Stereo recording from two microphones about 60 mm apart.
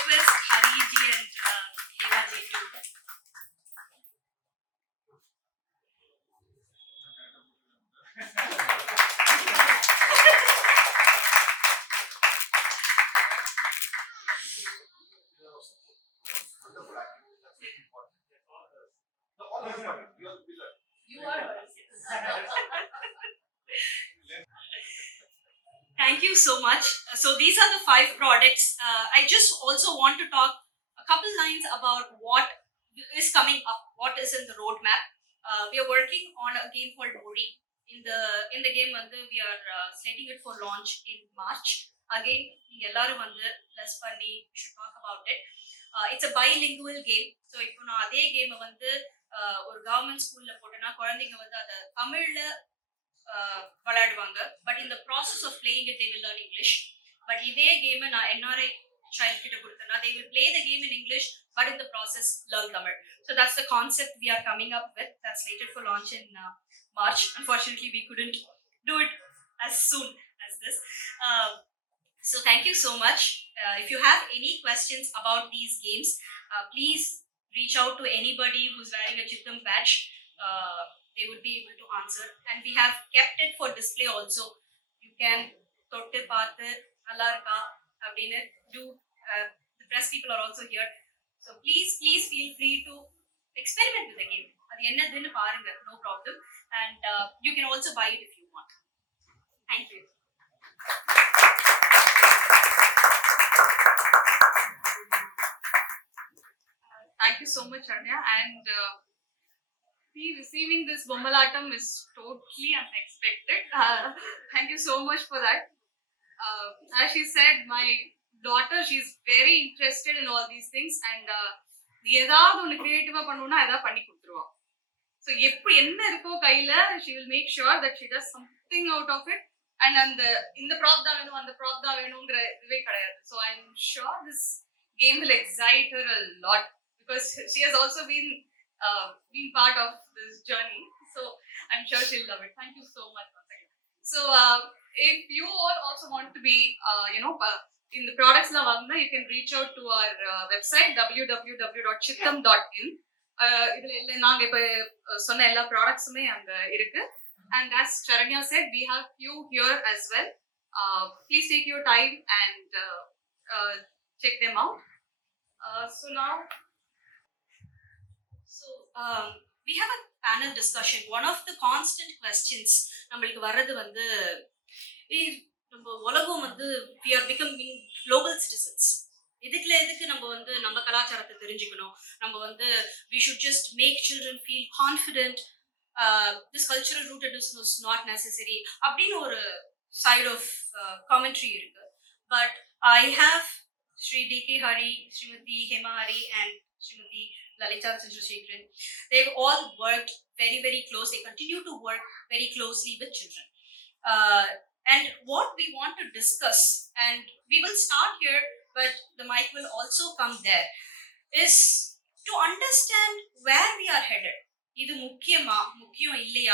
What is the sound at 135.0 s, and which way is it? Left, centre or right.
A woman's voice, right.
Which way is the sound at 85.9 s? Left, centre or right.
Right.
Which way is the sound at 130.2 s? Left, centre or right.
Right.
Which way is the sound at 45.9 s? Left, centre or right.
Right.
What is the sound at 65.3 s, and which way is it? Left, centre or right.
A man's voice, right.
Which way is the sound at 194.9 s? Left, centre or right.
Right.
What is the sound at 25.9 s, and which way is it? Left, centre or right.
A woman's voice, right.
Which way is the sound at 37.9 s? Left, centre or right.
Right.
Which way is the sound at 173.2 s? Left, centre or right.
Right.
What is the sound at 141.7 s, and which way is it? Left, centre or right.
A woman's voice, right.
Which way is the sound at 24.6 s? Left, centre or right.
Right.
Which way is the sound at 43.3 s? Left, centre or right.
Right.